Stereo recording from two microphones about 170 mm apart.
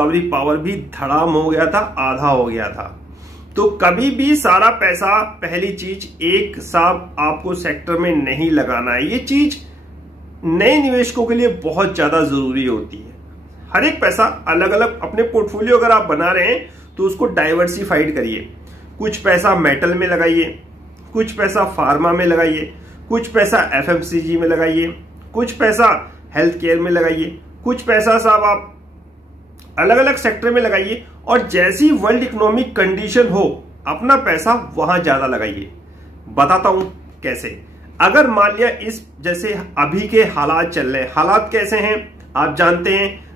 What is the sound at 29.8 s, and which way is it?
Speech, 15° right (ahead or behind).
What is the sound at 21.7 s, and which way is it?
Speech, 15° right (ahead or behind).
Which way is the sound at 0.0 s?
15° right (ahead or behind).